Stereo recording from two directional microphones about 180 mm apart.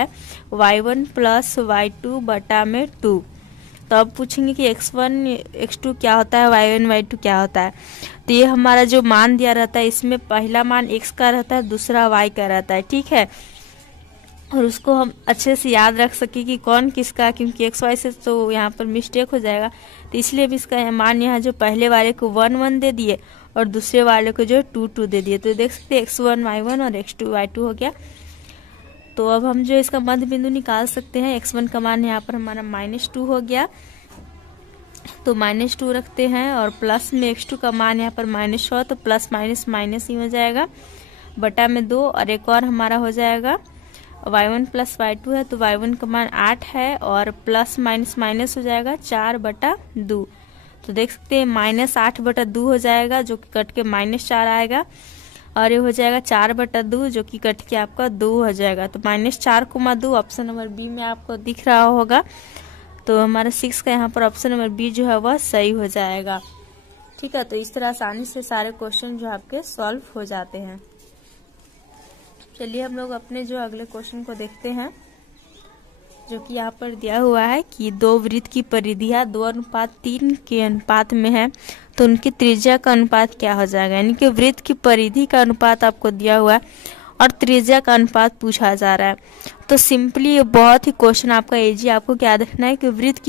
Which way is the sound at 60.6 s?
20° left (ahead or behind).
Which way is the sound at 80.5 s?
50° left (ahead or behind).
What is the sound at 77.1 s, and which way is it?
A woman's voice, 45° left (ahead or behind).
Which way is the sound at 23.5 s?
45° left (ahead or behind).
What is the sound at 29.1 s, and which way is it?
Speech, 45° left (ahead or behind).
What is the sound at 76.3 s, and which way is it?
A woman's voice, 15° left (ahead or behind).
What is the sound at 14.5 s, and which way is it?
A woman's voice, 40° left (ahead or behind).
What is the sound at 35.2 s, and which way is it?
A woman's voice, 50° left (ahead or behind).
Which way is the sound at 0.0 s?
40° left (ahead or behind).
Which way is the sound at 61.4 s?
50° left (ahead or behind).